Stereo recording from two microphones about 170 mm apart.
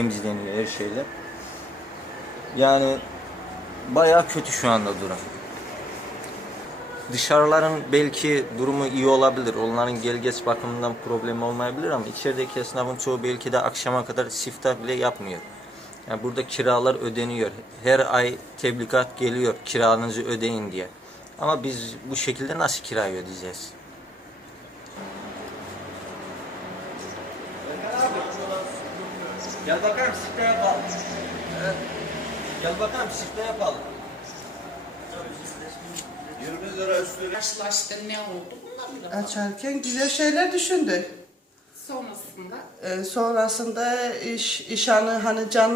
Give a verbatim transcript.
temizleniyor her şeyler. Yani bayağı kötü şu anda durum. Dışarıların belki durumu iyi olabilir. Onların gel geç bakımından problemi olmayabilir ama içerideki esnafın çoğu belki de akşama kadar siftah bile yapmıyor. Yani burada kiralar ödeniyor. Her ay tebligat geliyor kiranızı ödeyin diye. Ama biz bu şekilde nasıl kirayı ödeyeceğiz? Gel bakalım siftah yapalım. Evet. Gel bakalım siftah yapalım. yirmi lira üstüne. Karşılaştın ne oldu bunlar mı? Açarken güzel şeyler düşündü. Sonrasında? Ee, sonrasında iş, iş anı hani canlı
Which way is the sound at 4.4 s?
Centre (ahead or behind).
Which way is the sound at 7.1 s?
Centre (ahead or behind).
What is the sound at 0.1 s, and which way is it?
Speech, 10° left (ahead or behind).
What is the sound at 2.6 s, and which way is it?
Speech, 20° left (ahead or behind).